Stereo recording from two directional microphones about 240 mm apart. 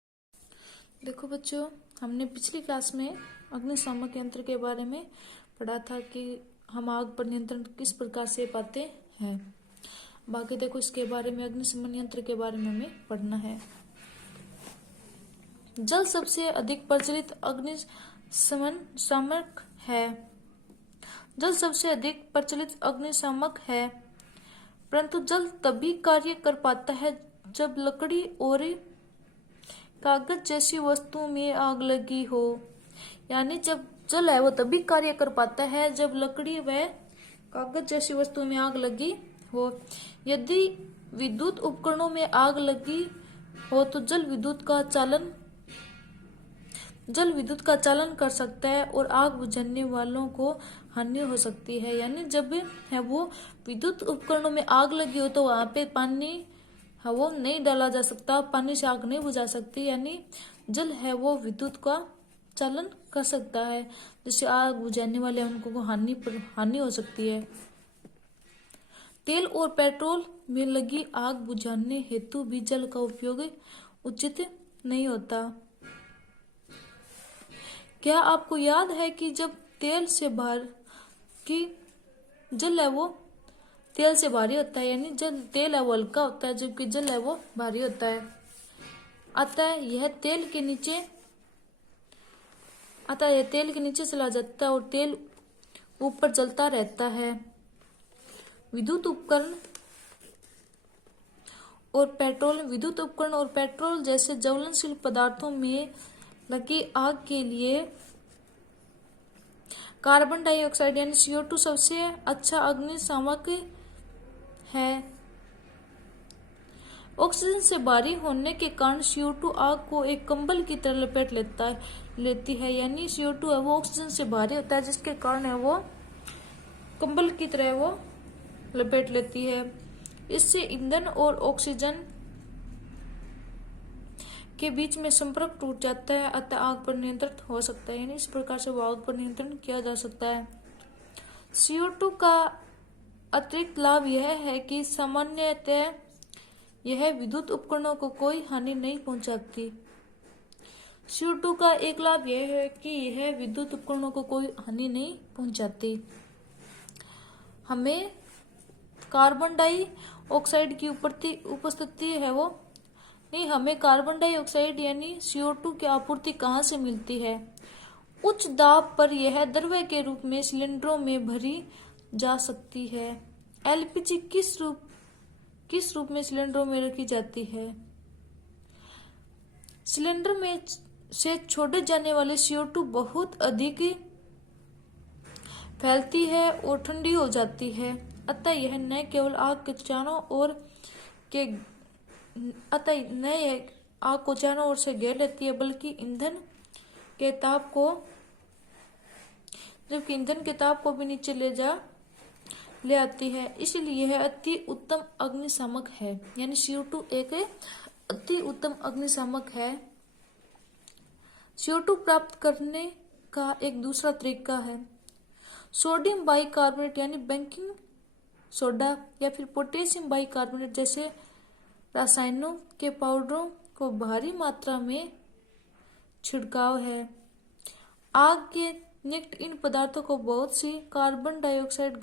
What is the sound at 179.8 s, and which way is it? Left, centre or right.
Speech, left.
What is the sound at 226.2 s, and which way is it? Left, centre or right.
A woman's voice, left.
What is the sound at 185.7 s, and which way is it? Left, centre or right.
A woman's voice, left.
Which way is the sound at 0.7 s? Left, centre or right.
Centre.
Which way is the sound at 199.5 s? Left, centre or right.
Left.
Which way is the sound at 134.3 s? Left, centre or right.
Left.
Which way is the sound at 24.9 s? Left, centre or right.
Left.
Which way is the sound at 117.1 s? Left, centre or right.
Left.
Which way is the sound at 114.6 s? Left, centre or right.
Centre.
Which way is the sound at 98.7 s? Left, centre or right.
Centre.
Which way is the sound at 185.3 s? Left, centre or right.
Left.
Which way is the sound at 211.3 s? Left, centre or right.
Centre.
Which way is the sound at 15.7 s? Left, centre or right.
Left.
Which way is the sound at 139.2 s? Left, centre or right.
Left.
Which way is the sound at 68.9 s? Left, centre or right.
Left.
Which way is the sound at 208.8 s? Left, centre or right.
Centre.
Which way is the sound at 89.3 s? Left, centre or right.
Centre.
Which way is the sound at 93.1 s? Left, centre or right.
Left.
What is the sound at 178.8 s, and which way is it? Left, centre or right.
Zipper, left.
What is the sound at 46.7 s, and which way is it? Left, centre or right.
A woman's voice, left.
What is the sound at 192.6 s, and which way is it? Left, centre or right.
A woman's voice, left.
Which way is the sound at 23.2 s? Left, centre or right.
Left.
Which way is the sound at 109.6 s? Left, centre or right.
Left.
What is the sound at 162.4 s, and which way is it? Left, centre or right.
Speech, left.